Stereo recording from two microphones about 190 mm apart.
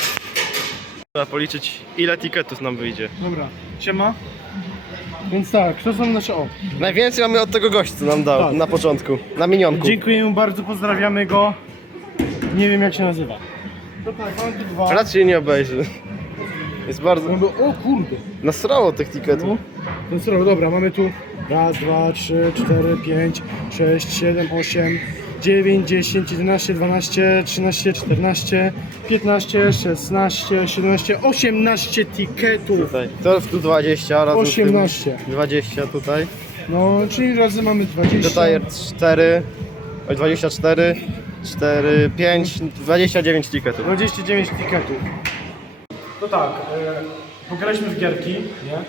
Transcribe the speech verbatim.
Trzeba policzyć, ile tiketów nam wyjdzie. Dobra, siema. Więc tak, to są nasze o. Najwięcej mamy od tego gościa, co nam dał tak. na początku, na minionku. Dziękuję mu bardzo, pozdrawiamy go. Nie wiem jak się nazywa. To tak, mam tu dwa. Raczej nie obejrzy. Jest bardzo... No, o kurde. Nasrało tych tiketów. No, nasrało, dobra, mamy tu raz, dwa, trzy, cztery, pięć, sześć, siedem, osiem, dziewięć, dziesięć, jedenaście, dwanaście, trzynaście, czternaście, piętnaście, szesnaście, siedemnaście, osiemnaście tiketów. Tutaj. To tu dwadzieścia, razem osiemnaście. dwadzieścia tutaj. No, czyli razy mamy dwadzieścia. Tutaj cztery, dwadzieścia cztery, cztery, pięć, dwadzieścia dziewięć tiketów. dwadzieścia dziewięć tiketów. No tak, e, pograliśmy w gierki, nie?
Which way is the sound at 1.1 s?
5° left (ahead or behind).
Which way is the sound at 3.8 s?
70° left (ahead or behind).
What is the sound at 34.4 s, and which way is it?
Speech, 45° left (ahead or behind).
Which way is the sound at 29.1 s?
30° left (ahead or behind).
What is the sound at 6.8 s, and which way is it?
Speech, 5° left (ahead or behind).